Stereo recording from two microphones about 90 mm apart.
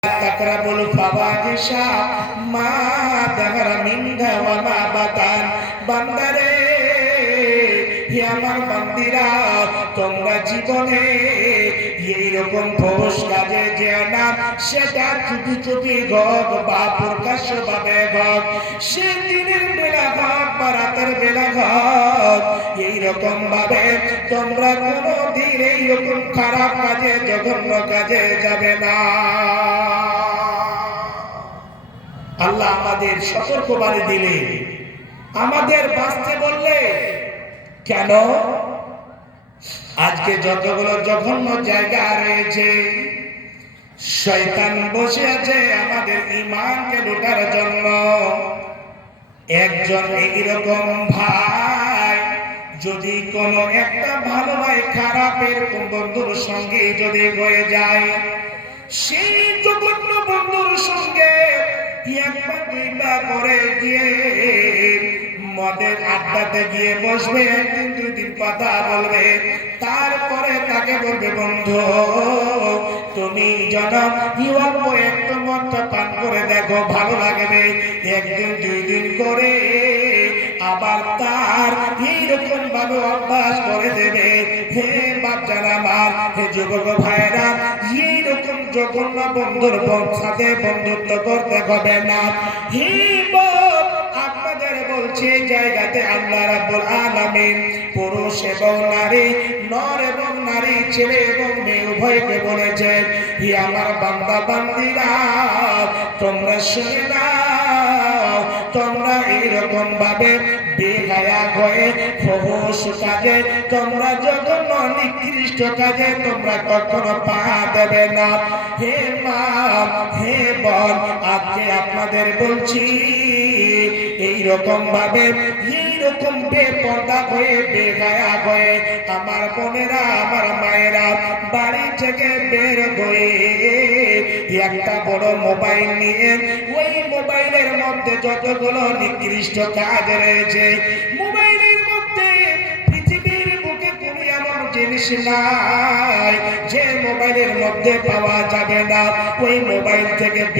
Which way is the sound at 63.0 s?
25° right (ahead or behind).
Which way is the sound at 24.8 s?
30° right (ahead or behind).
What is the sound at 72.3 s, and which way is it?
Music, 70° right (ahead or behind).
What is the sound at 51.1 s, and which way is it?
Music, 30° right (ahead or behind).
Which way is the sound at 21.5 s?
30° right (ahead or behind).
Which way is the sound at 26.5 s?
25° right (ahead or behind).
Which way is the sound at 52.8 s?
25° right (ahead or behind).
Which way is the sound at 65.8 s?
30° right (ahead or behind).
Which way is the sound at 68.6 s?
25° right (ahead or behind).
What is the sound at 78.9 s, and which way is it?
Music, 25° right (ahead or behind).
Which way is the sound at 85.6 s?
30° right (ahead or behind).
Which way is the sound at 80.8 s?
25° right (ahead or behind).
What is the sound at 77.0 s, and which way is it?
A man's voice, 25° right (ahead or behind).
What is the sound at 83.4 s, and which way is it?
A man's voice, 25° right (ahead or behind).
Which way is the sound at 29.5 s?
25° right (ahead or behind).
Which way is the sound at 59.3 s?
30° right (ahead or behind).